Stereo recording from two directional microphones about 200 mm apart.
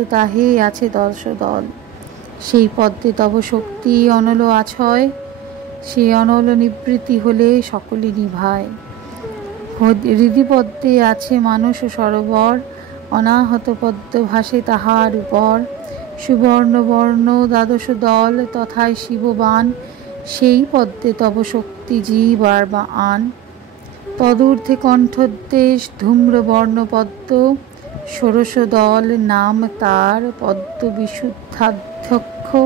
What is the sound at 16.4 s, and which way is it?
A woman's voice, 40° right (ahead or behind).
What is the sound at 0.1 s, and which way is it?
A woman's voice, 40° right (ahead or behind).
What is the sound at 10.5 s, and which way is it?
A woman's voice, 45° right (ahead or behind).